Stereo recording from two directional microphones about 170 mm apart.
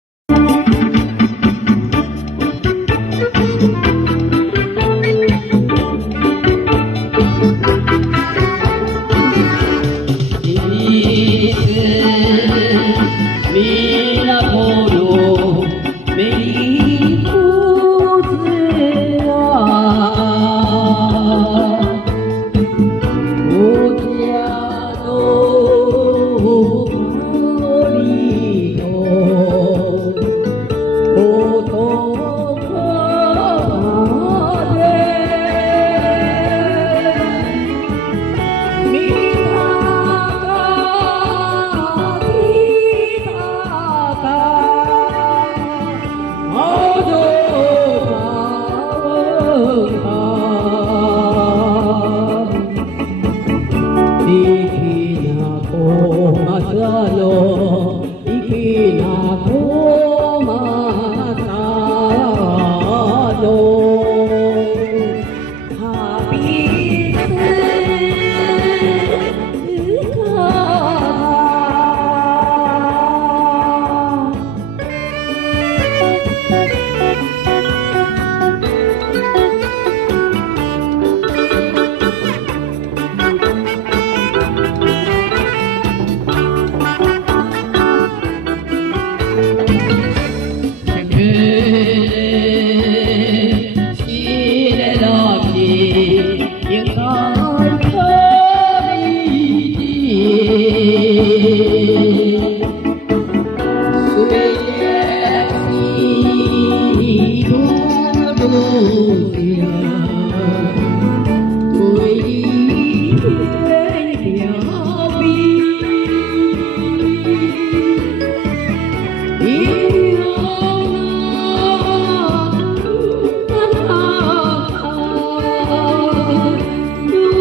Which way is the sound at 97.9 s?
5° left (ahead or behind).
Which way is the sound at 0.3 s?
40° left (ahead or behind).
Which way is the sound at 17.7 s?
20° right (ahead or behind).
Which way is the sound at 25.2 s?
40° left (ahead or behind).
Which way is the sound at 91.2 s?
50° right (ahead or behind).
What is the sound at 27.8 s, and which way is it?
Music, 65° left (ahead or behind).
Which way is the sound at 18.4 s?
5° right (ahead or behind).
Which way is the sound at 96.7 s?
30° right (ahead or behind).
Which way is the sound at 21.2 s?
35° left (ahead or behind).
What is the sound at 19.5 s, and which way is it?
Music, 15° left (ahead or behind).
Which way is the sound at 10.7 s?
35° right (ahead or behind).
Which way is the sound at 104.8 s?
25° left (ahead or behind).